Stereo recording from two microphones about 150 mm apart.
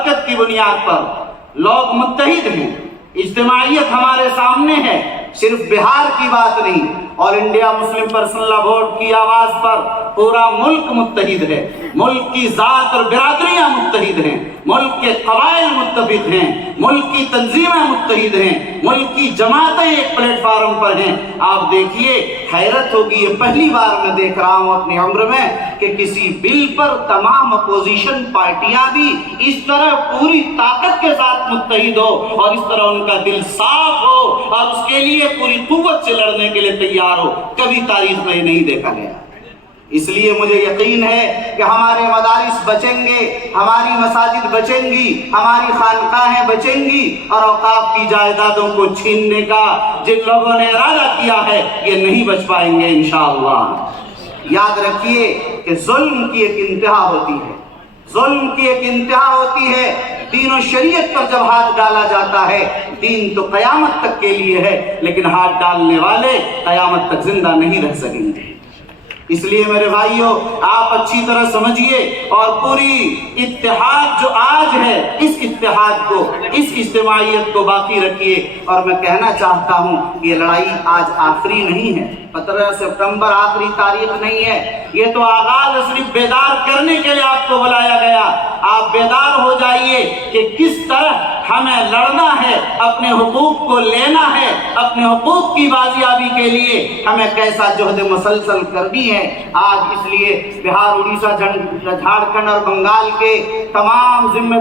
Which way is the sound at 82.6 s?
10° right (ahead or behind).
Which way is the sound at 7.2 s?
5° right (ahead or behind).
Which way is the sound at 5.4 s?
5° right (ahead or behind).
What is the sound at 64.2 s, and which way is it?
A man's voice, 15° right (ahead or behind).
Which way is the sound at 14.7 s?
10° right (ahead or behind).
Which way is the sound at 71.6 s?
20° right (ahead or behind).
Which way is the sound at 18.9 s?
20° right (ahead or behind).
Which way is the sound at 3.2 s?
5° right (ahead or behind).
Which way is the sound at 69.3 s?
20° right (ahead or behind).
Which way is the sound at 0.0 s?
5° right (ahead or behind).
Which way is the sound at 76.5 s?
10° right (ahead or behind).